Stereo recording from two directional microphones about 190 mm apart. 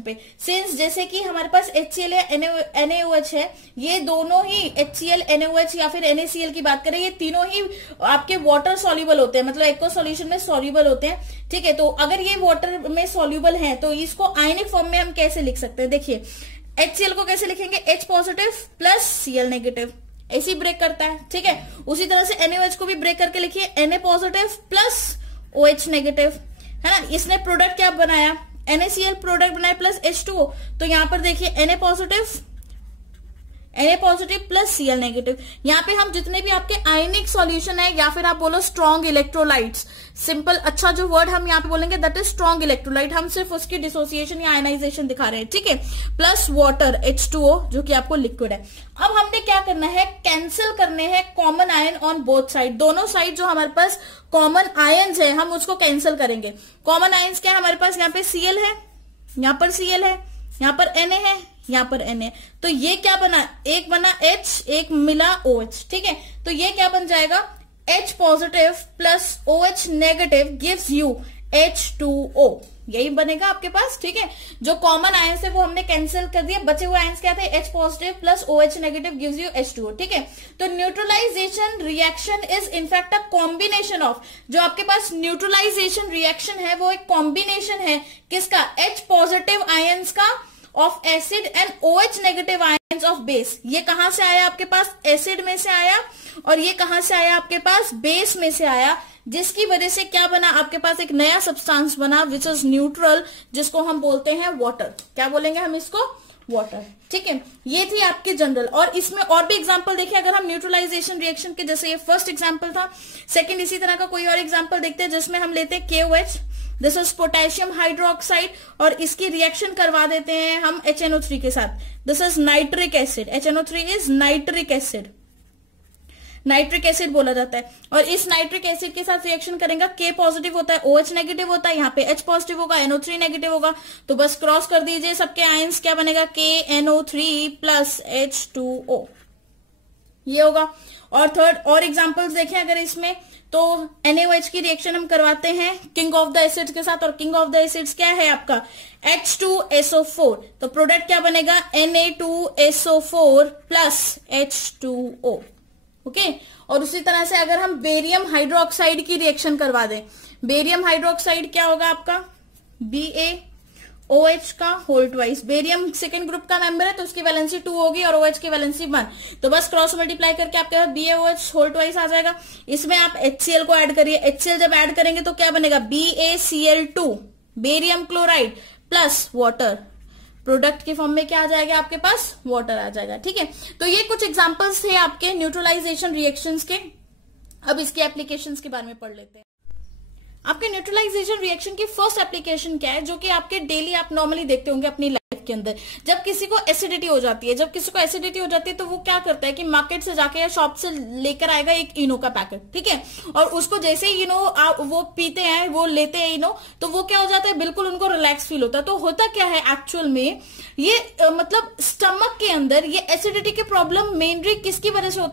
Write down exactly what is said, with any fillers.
पे। सिंस जैसे कि हमारे पास एच सी एल या एन ए ओ एच है, ये दोनों ही H C L, N A O H या फिर एन ए सी एल की बात करें, ये तीनों ही आपके वाटर सॉल्युबल होते हैं, मतलब एक्वा सॉल्यूशन में सॉल्युबल होते हैं। ठीक है, तो अगर ये वाटर में सॉल्युबल है तो इसको आयनिक फॉर्म में हम कैसे लिख सकते हैं? देखिए एच सी एल को कैसे लिखेंगे? H positive plus C L negative, ऐसी ब्रेक करता है। ठीक है, उसी तरह से एन ए ओ एच को भी ब्रेक करके लिखिए Na positive plus O H negative, है ना। इसने प्रोडक्ट क्या बनाया? N A C L product बनाया प्लस एच टू ओ, तो यहां पर देखिए Na positive Na positive plus C L negative. यहाँ पे हम जितने भी आपके आयनिक सॉल्यूशन है या फिर आप बोलो स्ट्रॉन्ग इलेक्ट्रोलाइट्स, सिंपल अच्छा जो वर्ड हम यहाँ पे बोलेंगे दैट इज स्ट्रॉन्ग इलेक्ट्रोलाइट, हम सिर्फ उसकी डिसोसिएशन या आयनाइजेशन दिखा रहे हैं। ठीक है, plus water H two O जो कि आपको लिक्विड है। अब हमने क्या करना है? कैंसिल करने हैं common ion on both side, दोनों साइड जो हमारे पास कॉमन आयन्स है हम उसको कैंसिल करेंगे। कॉमन आयन्स क्या है हमारे पास? यहाँ पे सी एल है, यहाँ पर सी एल है, यहाँ पर Na है, यहाँ पर Na, तो ये क्या बना? एक बना H, एक मिला OH। ठीक है, तो ये क्या बन जाएगा? H positive plus OH negative gives U H two O, यही बनेगा आपके पास। ठीक है, जो कॉमन आयंस है वो हमने कैंसिल कर दिया, बचे हुए आयंस क्या थे? H positive plus OH negative gives U H two O. ठीक है, तो neutralisation reaction is in fact a combination of, जो आपके पास न्यूट्रलाइजेशन रिएक्शन है वो एक कॉम्बिनेशन है किसका? H पॉजिटिव आयंस का of acid and OH negative ions of base. ये कहां से आया आपके पास? एसिड में से आया, और ये कहां से आया आपके पास? बेस में से आया, जिसकी वजह से क्या बना आपके पास? एक नया सब्सटेंस बना विच इज न्यूट्रल, जिसको हम बोलते हैं वाटर। क्या बोलेंगे हम इसको? वाटर। ठीक है, ये थी आपकी जनरल। और इसमें और भी एग्जांपल देखिए, अगर हम न्यूट्रलाइजेशन रिएक्शन के, जैसे ये फर्स्ट एग्जांपल था, सेकंड इसी तरह का कोई और एग्जांपल देखते हैं जिसमें हम लेते हैं के O H, this is potassium hydroxide, और इसकी रिएक्शन करवा देते हैं हम एच एन ओ थ्री के साथ, this is nitric acid. H N O three is nitric acid, nitric acid बोला जाता है। और इस नाइट्रिक एसिड के साथ रिएक्शन करेंगे, के पॉजिटिव होता है, OH नेगेटिव होता है, यहाँ पे H पॉजिटिव होगा, एन ओ थ्री नेगेटिव होगा, तो बस क्रॉस कर दीजिए सबके आयंस, क्या बनेगा? के N O three plus H two O, ये होगा। और थर्ड और एग्जांपल्स देखें अगर इसमें, तो एन ए ओ एच की रिएक्शन हम करवाते हैं किंग ऑफ द एसिड्स के साथ, और किंग ऑफ द एसिड्स क्या है आपका? H two S O four, तो प्रोडक्ट क्या बनेगा? N A to S O four plus H two O. Okay, और उसी तरह से अगर हम बेरियम हाइड्रोक्साइड की रिएक्शन करवा दें, बेरियम हाइड्रोक्साइड क्या होगा आपका? बी ए ओ एच का whole twice, barium second group का मेंबर है तो उसकी वैलेंसी टू होगी और OH की वैलेंसी वन, तो बस क्रॉस मल्टीप्लाई करके आपके पास बी ए ओ एच होल ट्वाइस आ जाएगा। इसमें आप एच सी एल को ऐड करिए, एच सी एल जब ऐड करेंगे तो क्या बनेगा? बी ए C L two barium chloride plus water, product के फॉर्म में क्या आ जाएगा आपके पास? वाटर आ जाएगा। ठीक है, तो ये कुछ एग्जांपल्स थे आपके न्यूट्रलाइजेशन रिएक्शंस के। अब इसके एप्लीकेशंस के बारे में पढ़ लेते हैं। आपके न्यूट्रलाइजेशन रिएक्शन की फर्स्ट एप्लीकेशन क्या है, जो कि आपके डेली आप नॉर्मली देखते होंगे अपनी लाइफ के अंदर। जब किसी को एसिडिटी हो जाती है, जब किसी को एसिडिटी हो जाती है तो वो क्या करता है कि मार्केट से जाके या शॉप से लेकर आएगा एक इनो का पैकेट, ठीक है, और उसको जैसे ही इनो वो पीते हैं, वो लेते हैं इनो, तो वो क्या हो जाता है? बिल्कुल उनको रिलैक्स फील होता है। तो होता क्या है एक्चुअल में, ये मतलब स्टमक के अंदर ये एसिडिटी की प्रॉब्लम मेनली किसकी वजह से होती है?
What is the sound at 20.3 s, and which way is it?
A woman's voice, 25° right (ahead or behind).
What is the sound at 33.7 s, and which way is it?
A woman's voice, 35° right (ahead or behind).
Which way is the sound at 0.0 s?
35° right (ahead or behind).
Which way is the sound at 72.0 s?
40° right (ahead or behind).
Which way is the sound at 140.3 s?
20° right (ahead or behind).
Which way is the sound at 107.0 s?
25° right (ahead or behind).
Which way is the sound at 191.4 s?
35° right (ahead or behind).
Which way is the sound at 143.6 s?
35° right (ahead or behind).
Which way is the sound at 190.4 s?
25° right (ahead or behind).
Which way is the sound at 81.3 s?
40° right (ahead or behind).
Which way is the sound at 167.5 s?
30° right (ahead or behind).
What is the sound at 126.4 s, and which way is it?
A woman's voice, 35° right (ahead or behind).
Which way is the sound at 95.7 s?
40° right (ahead or behind).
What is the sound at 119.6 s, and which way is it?
A woman's voice, 40° right (ahead or behind).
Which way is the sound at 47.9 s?
30° right (ahead or behind).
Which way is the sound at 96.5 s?
40° right (ahead or behind).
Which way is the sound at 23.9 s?
35° right (ahead or behind).